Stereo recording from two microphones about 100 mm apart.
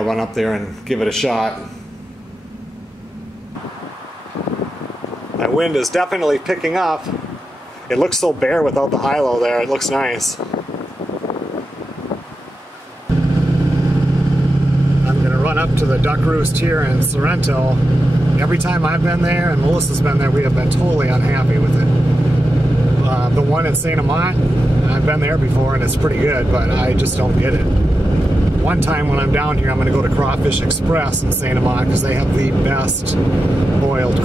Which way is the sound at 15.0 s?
20° right (ahead or behind).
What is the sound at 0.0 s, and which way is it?
Speech, 5° left (ahead or behind).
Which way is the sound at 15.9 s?
20° right (ahead or behind).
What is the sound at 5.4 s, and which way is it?
Speech, centre (ahead or behind).